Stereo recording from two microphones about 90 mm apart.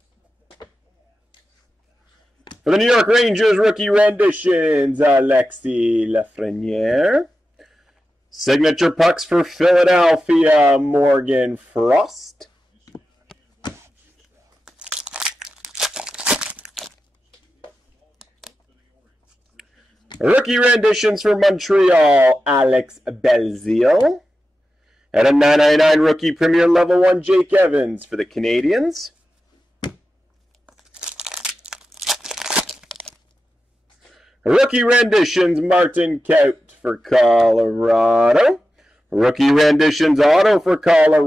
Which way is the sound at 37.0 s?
Centre (ahead or behind).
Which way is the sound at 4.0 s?
15° right (ahead or behind).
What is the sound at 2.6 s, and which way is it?
A man's voice, 5° right (ahead or behind).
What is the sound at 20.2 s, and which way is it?
Speech, 15° right (ahead or behind).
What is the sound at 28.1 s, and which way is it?
Speech, centre (ahead or behind).